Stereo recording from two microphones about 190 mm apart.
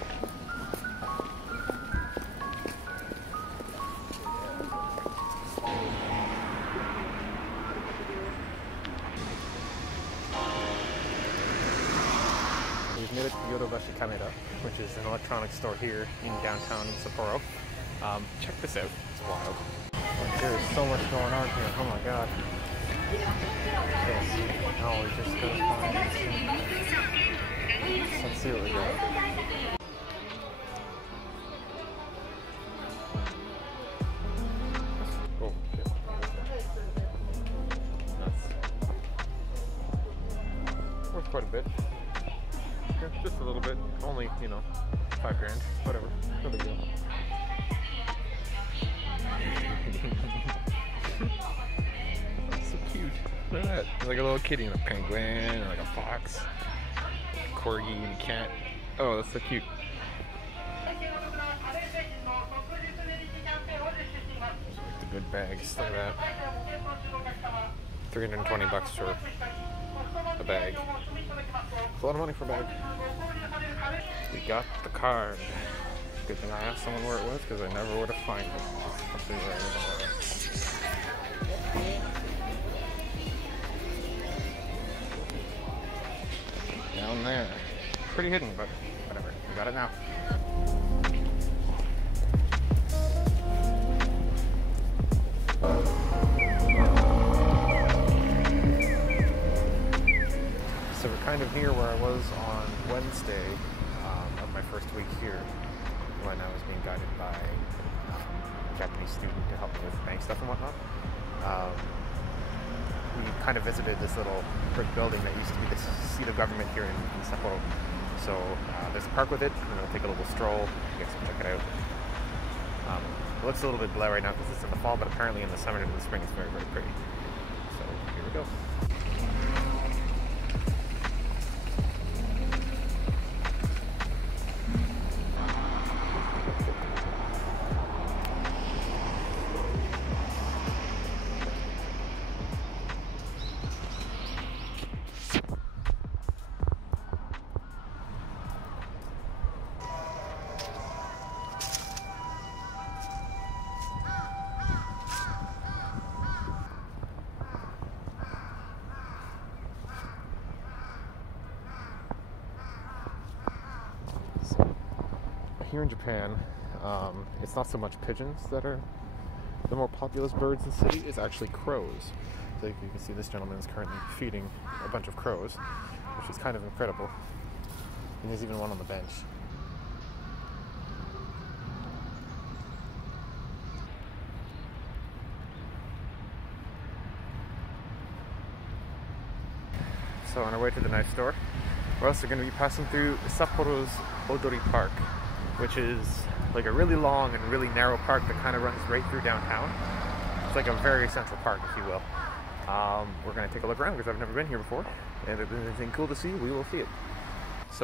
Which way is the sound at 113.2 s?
15° left (ahead or behind).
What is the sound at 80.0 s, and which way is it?
Music, 45° right (ahead or behind).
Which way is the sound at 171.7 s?
10° left (ahead or behind).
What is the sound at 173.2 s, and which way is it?
Speech, 10° left (ahead or behind).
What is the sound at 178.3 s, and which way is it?
Speech, 15° left (ahead or behind).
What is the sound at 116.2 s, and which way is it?
Speech, 15° left (ahead or behind).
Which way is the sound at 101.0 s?
15° left (ahead or behind).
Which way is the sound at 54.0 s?
10° left (ahead or behind).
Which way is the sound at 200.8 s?
15° left (ahead or behind).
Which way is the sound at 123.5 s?
15° left (ahead or behind).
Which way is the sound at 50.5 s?
Centre (ahead or behind).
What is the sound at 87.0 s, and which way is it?
Speech, 20° left (ahead or behind).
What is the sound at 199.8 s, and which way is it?
Vehicle, centre (ahead or behind).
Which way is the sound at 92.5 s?
Centre (ahead or behind).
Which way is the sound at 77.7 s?
5° left (ahead or behind).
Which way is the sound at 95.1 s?
Centre (ahead or behind).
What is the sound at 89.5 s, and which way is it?
Speech, 20° left (ahead or behind).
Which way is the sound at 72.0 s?
Centre (ahead or behind).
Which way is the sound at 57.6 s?
5° left (ahead or behind).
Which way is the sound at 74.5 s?
5° left (ahead or behind).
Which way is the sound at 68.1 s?
Centre (ahead or behind).